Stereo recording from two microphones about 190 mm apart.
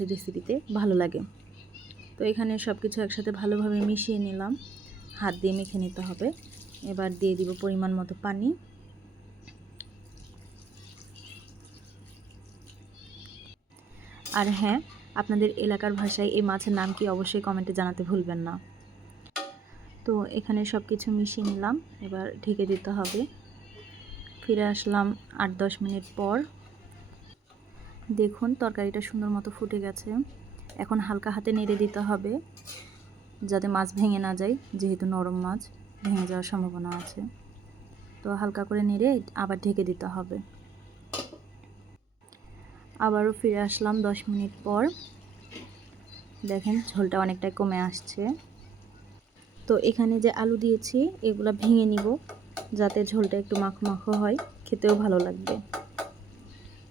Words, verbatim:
রেসিপিতে ভালো লাগে। তো এখানে সব কিছু একসাথে ভালোভাবে মিশিয়ে নিলাম, হাত দিয়ে মেখে নিতে হবে। এবার দিয়ে দিব পরিমাণ মতো পানি। আর হ্যাঁ, আপনাদের এলাকার ভাষায় এই মাছের নাম কি অবশ্যই কমেন্টে জানাতে ভুলবেন না। তো এখানে সব কিছু মিশিয়ে নিলাম, এবার ঢেকে দিতে হবে। ফিরে আসলাম আট দশ মিনিট পর। দেখুন তরকারিটা সুন্দর মতো ফুটে গেছে। এখন হালকা হাতে নেড়ে দিতে হবে যাতে মাছ ভেঙে না যায়, যেহেতু নরম মাছ ভেঙে যাওয়ার সম্ভাবনা আছে। তো হালকা করে নেড়ে আবার ঢেকে দিতে হবে। আবারও ফিরে আসলাম দশ মিনিট পর। দেখেন ঝোলটা অনেকটাই কমে আসছে। তো এখানে যে আলু দিয়েছি এগুলো ভেঙে নিব যাতে ঝোলটা একটু মাখো মাখো হয়, খেতেও ভালো লাগবে।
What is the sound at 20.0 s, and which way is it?
Speech, 15° right (ahead or behind).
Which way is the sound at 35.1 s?
10° right (ahead or behind).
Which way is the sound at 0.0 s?
10° right (ahead or behind).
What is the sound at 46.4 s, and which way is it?
A woman's voice, 5° right (ahead or behind).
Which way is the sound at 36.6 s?
5° right (ahead or behind).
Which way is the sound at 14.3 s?
10° right (ahead or behind).